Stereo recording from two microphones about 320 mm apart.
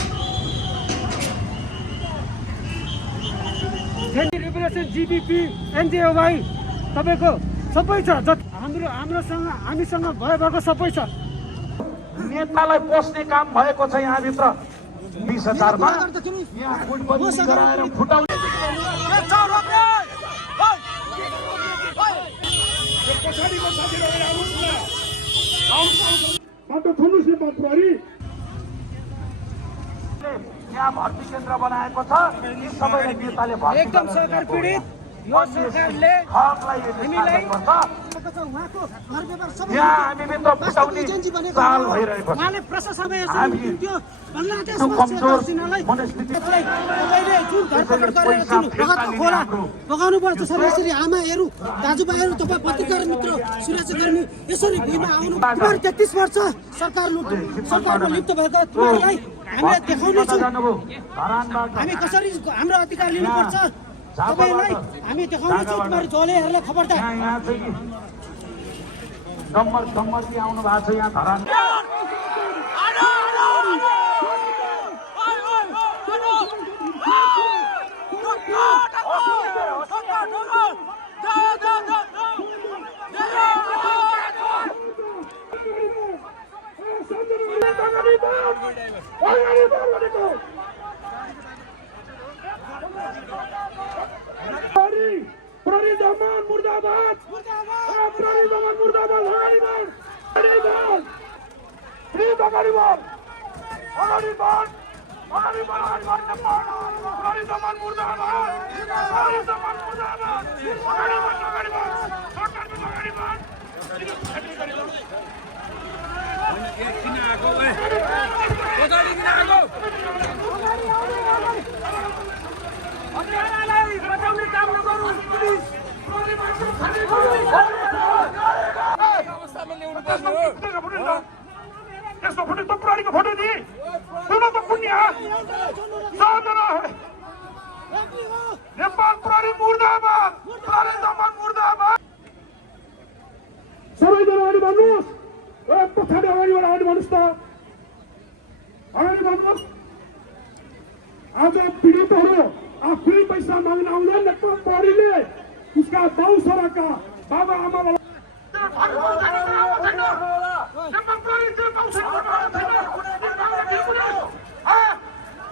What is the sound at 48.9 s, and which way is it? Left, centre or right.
Speech, centre.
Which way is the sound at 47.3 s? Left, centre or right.
Left.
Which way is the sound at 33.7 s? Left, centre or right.
Left.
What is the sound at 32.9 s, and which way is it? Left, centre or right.
A man's voice, left.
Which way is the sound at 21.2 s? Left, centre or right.
Centre.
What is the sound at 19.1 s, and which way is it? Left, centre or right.
Speech, centre.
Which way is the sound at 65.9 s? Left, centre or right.
Left.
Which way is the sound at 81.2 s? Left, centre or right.
Centre.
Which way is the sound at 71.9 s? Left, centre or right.
Left.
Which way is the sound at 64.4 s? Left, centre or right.
Left.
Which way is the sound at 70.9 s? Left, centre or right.
Centre.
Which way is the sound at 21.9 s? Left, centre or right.
Centre.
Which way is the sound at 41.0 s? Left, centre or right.
Centre.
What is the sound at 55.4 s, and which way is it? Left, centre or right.
A man's voice, centre.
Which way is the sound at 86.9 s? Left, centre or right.
Left.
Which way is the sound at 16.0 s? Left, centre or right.
Centre.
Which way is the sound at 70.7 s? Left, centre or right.
Centre.